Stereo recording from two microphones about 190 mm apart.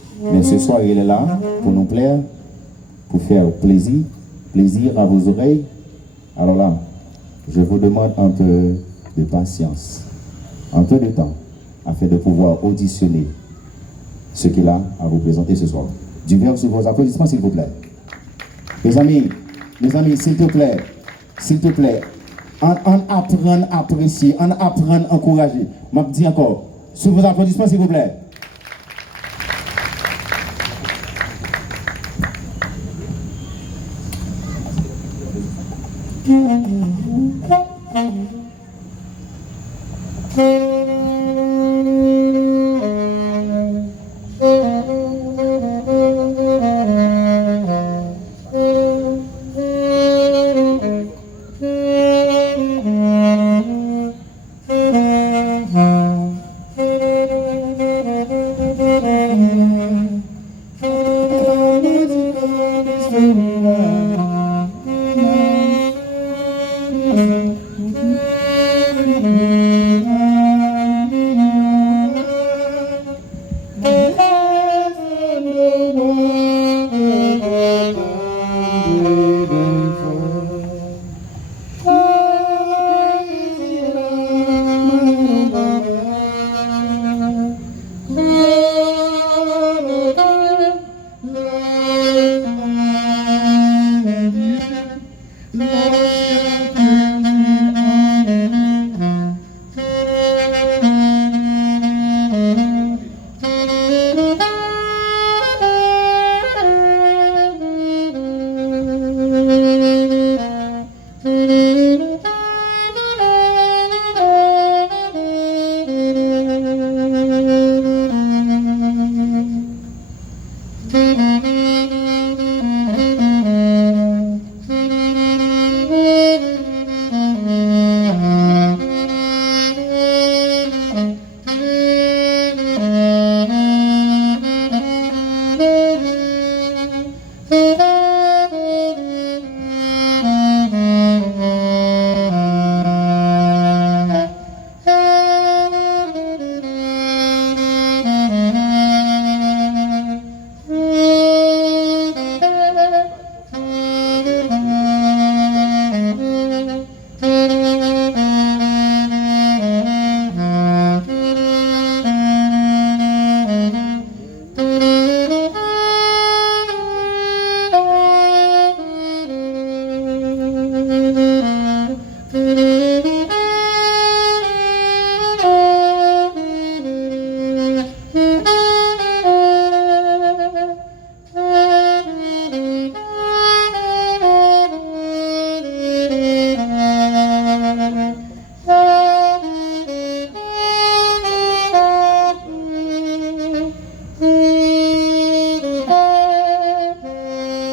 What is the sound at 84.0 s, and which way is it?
Music, 40° left (ahead or behind).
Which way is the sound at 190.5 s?
40° right (ahead or behind).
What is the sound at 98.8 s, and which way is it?
Saxophone, 45° right (ahead or behind).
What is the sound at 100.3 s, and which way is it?
Music, 45° right (ahead or behind).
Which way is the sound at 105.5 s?
45° right (ahead or behind).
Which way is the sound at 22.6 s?
45° left (ahead or behind).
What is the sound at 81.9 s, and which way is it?
Wind instrument, 40° left (ahead or behind).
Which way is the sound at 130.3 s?
50° right (ahead or behind).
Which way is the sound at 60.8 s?
45° left (ahead or behind).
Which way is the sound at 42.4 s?
50° left (ahead or behind).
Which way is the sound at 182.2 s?
45° right (ahead or behind).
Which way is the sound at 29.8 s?
60° right (ahead or behind).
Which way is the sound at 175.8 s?
45° right (ahead or behind).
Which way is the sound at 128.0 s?
50° right (ahead or behind).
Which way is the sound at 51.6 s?
50° left (ahead or behind).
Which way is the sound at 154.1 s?
50° right (ahead or behind).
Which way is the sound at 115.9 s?
45° right (ahead or behind).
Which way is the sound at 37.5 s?
40° left (ahead or behind).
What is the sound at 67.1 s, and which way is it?
Saxophone, 45° left (ahead or behind).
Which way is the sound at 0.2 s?
40° left (ahead or behind).